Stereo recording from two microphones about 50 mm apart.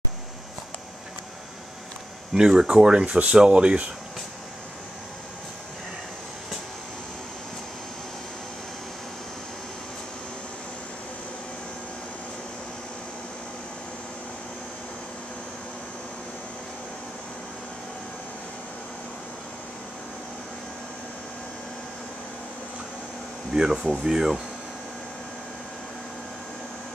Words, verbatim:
new recording facilities. Beautiful view.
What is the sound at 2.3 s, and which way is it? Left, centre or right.
Speech, centre.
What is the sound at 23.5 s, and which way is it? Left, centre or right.
Speech, centre.